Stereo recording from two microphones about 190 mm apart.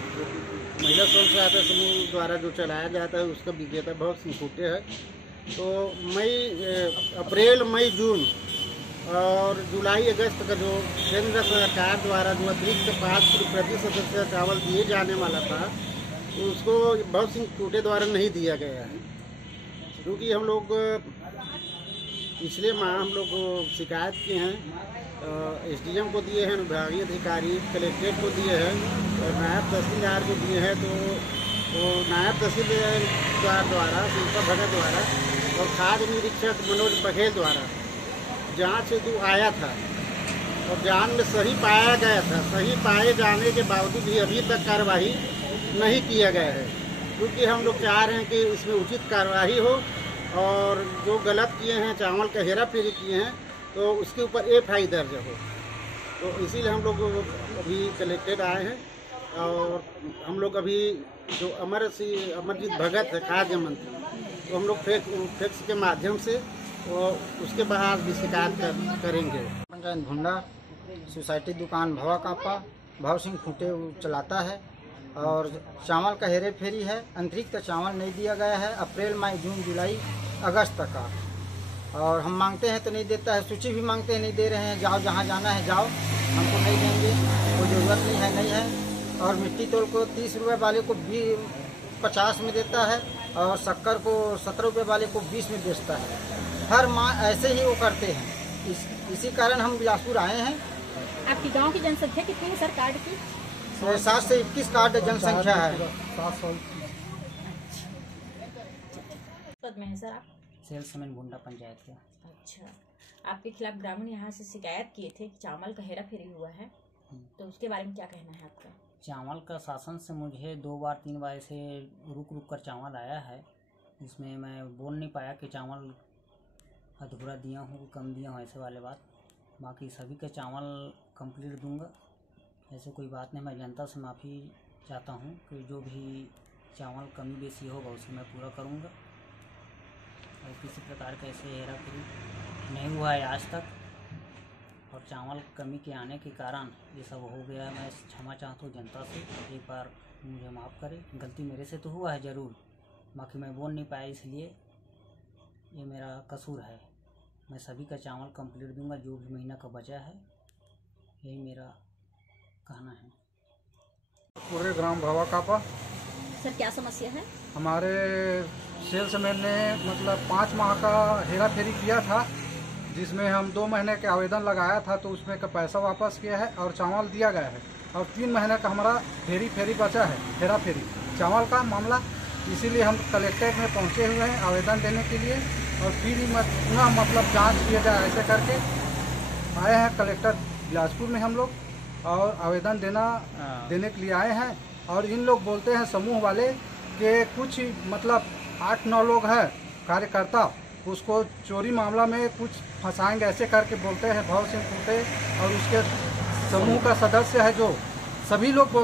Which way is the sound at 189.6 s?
Centre (ahead or behind).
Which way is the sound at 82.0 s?
5° left (ahead or behind).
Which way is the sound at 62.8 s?
Centre (ahead or behind).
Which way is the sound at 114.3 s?
80° left.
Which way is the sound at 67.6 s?
Centre (ahead or behind).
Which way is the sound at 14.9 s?
5° left (ahead or behind).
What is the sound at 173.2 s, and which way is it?
Speech, centre (ahead or behind).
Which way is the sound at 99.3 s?
Centre (ahead or behind).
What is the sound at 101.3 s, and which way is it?
Speech, 40° right (ahead or behind).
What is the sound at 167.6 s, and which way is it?
Speech, 5° left (ahead or behind).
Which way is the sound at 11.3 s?
5° left (ahead or behind).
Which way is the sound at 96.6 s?
5° left (ahead or behind).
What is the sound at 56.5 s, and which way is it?
Speech, 5° left (ahead or behind).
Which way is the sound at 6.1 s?
Centre (ahead or behind).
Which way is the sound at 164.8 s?
Centre (ahead or behind).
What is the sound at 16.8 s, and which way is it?
Speech, centre (ahead or behind).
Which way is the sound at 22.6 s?
Centre (ahead or behind).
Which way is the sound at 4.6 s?
5° left (ahead or behind).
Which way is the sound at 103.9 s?
5° left (ahead or behind).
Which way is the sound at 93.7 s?
5° left (ahead or behind).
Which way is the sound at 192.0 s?
Centre (ahead or behind).